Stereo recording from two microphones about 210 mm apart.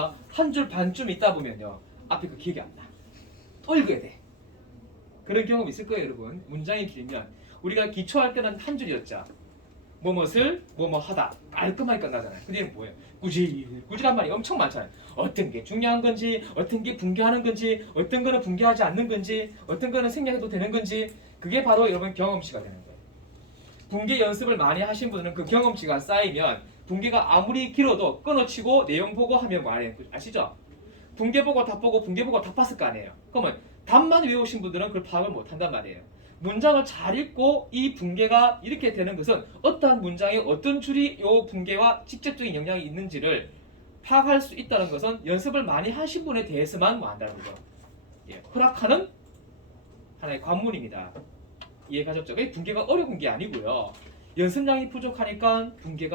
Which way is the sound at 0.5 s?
30° right (ahead or behind).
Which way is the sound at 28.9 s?
35° right (ahead or behind).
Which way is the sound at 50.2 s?
35° right (ahead or behind).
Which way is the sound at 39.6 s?
30° right (ahead or behind).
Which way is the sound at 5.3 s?
25° right (ahead or behind).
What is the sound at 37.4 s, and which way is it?
Speech, 30° right (ahead or behind).